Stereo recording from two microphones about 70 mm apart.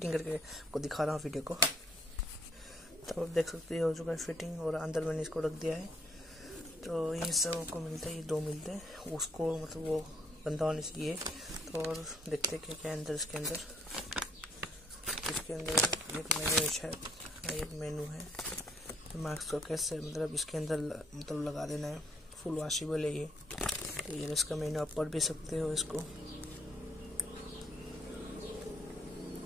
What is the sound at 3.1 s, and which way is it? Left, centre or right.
Speech, centre.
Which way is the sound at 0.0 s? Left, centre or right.
Centre.